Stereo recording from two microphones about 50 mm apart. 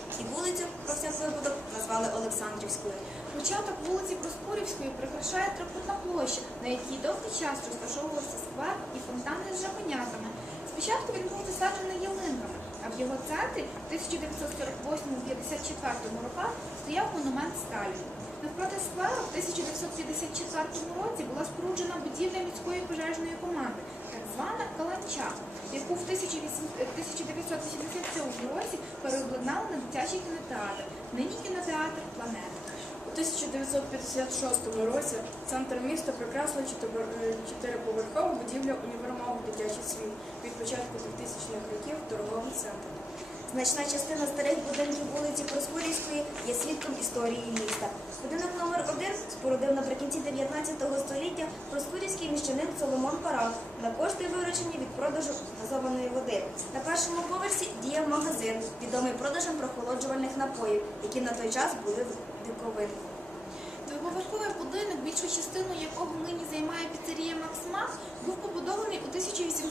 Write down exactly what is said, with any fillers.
І вулицю про всяк випадок назвали Олександрівською. Початок вулиці Проскурівської прикрашає трикутна площа, на якій довгий час розташовувався сквер і фонтани з жабенятами. Спочатку він був засаджений ялинками, а в його центрі в тисяча дев'ятсот сорок восьмому — п'ятдесят четвертому роках стояв монумент Сталіну. Навпроти скверу в тисяча дев'ятсот п'ятдесят четвертому році була споруджена будівля міської пожежної команди, так звана «Каланча», яку в тисяча дев'ятсот вісімдесят сьомому році переобладнали на дитячий кінотеатр, нині кінотеатр «Планета». У тисяча дев'ятсот п'ятдесят шостому році центр міста прикрасила чотириповерхова будівля універмагу «Дитячий світ», від початку двохтисячних років торговий центр. Значна частина старих будинків вулиці Проскурівської є свідком історії міста. Будинок номер один спорудив наприкінці дев'ятнадцятого століття проскурівський міщанин Соломон Парах на кошти, виручені від продажу газованої води. На першому поверсі діяв магазин, відомий продажем прохолоджувальних напоїв, які на той час були диковиною. Двоповерховий будинок, більшу частину якого нині займає піцерія «Макс Мак», був побудований у тисяча вісімсот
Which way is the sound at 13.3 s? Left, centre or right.
Centre.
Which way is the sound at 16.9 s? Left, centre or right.
Centre.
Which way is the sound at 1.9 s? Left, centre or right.
Centre.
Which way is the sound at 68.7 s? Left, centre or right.
Centre.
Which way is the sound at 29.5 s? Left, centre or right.
Centre.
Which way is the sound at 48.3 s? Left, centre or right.
Centre.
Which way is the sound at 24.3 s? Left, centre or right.
Centre.